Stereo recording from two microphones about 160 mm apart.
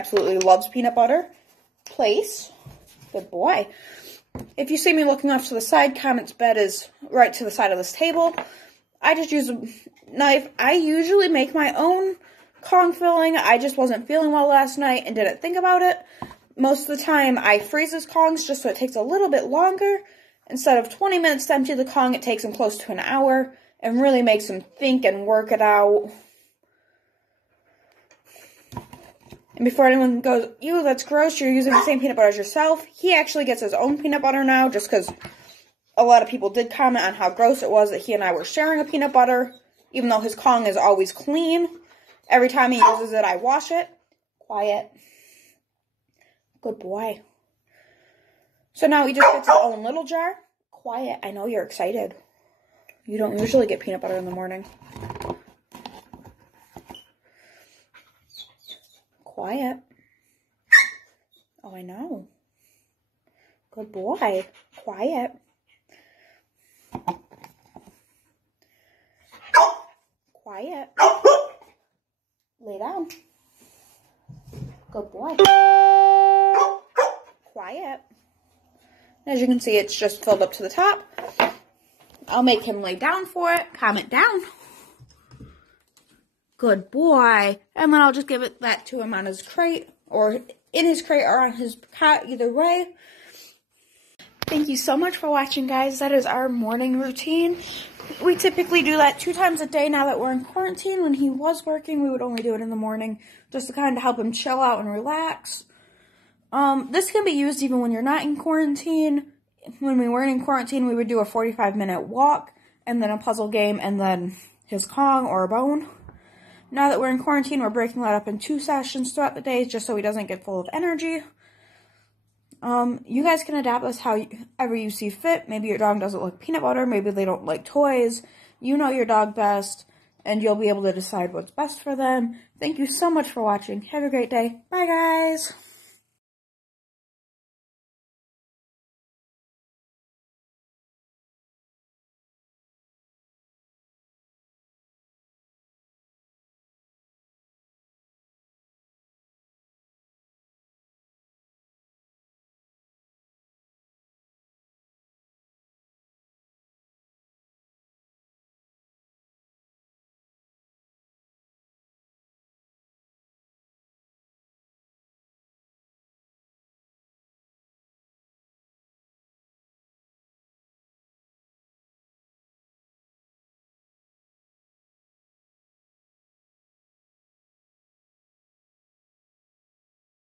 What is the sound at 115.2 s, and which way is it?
A woman's voice, 20° left (ahead or behind).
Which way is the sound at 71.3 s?
Centre (ahead or behind).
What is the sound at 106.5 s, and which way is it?
A woman's voice, centre (ahead or behind).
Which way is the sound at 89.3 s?
70° left (ahead or behind).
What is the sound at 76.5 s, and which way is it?
Dog, centre (ahead or behind).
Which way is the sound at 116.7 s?
Centre (ahead or behind).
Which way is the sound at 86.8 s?
90° left.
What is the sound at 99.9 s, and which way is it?
A woman's voice, 20° left (ahead or behind).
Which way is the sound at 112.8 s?
15° left (ahead or behind).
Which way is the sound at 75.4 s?
90° right.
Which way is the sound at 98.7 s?
Centre (ahead or behind).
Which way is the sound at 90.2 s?
75° left (ahead or behind).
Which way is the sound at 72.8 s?
Centre (ahead or behind).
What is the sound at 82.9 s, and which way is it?
A woman's voice, centre (ahead or behind).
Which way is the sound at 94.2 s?
20° left (ahead or behind).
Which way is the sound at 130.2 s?
15° left (ahead or behind).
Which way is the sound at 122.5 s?
Centre (ahead or behind).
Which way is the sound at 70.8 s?
15° right (ahead or behind).